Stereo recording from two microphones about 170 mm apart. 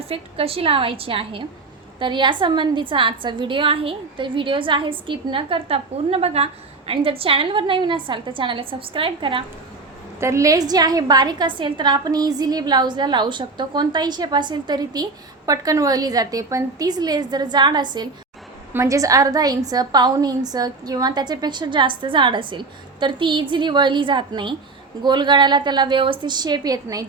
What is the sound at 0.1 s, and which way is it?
A woman's voice, 35° right (ahead or behind).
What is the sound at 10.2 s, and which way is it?
A woman's voice, 15° right (ahead or behind).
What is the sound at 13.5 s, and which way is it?
A woman's voice, 25° right (ahead or behind).